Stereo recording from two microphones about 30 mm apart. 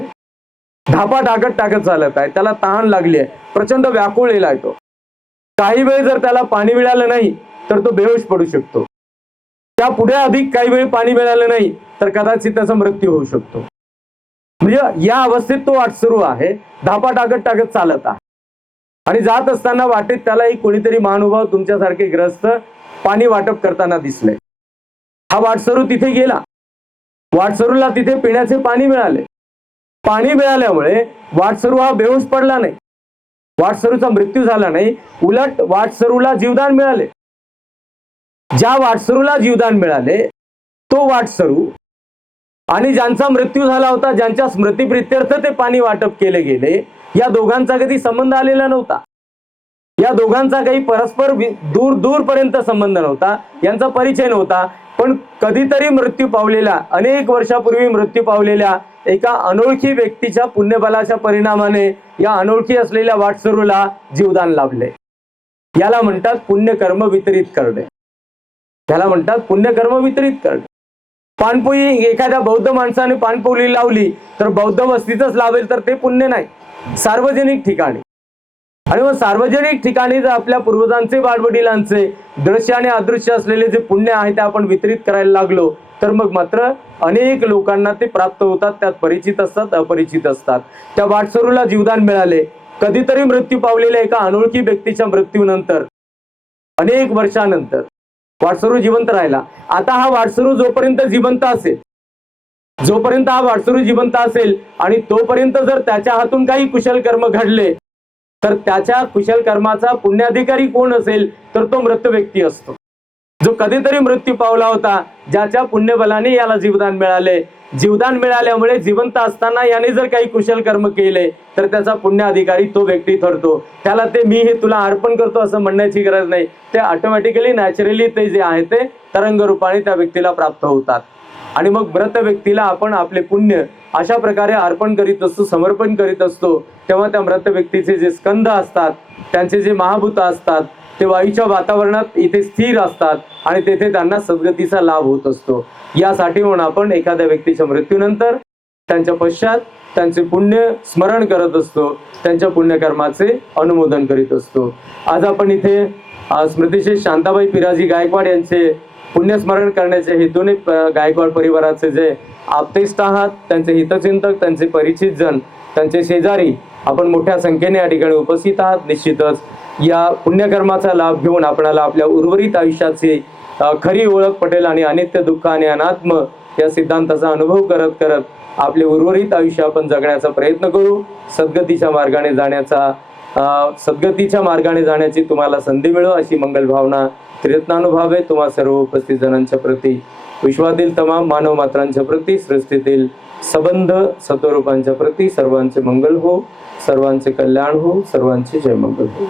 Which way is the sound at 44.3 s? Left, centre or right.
Right.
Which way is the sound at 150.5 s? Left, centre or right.
Right.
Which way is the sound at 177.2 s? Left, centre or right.
Right.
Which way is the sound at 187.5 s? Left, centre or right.
Right.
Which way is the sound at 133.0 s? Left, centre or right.
Right.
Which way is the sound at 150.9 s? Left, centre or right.
Right.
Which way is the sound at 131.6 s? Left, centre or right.
Right.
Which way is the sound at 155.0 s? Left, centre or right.
Right.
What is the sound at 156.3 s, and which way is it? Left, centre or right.
Speech, right.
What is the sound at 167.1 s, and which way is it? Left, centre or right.
Speech, right.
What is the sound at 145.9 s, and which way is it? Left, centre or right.
A man's voice, right.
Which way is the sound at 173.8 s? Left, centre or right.
Right.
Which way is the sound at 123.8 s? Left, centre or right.
Right.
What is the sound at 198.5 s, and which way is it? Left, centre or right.
Speech, centre.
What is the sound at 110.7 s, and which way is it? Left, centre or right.
A man's voice, right.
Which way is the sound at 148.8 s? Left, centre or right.
Right.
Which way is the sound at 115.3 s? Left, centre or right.
Right.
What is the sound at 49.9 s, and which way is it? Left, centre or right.
A man's voice, right.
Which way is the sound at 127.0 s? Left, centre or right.
Right.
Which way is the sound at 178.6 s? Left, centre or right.
Right.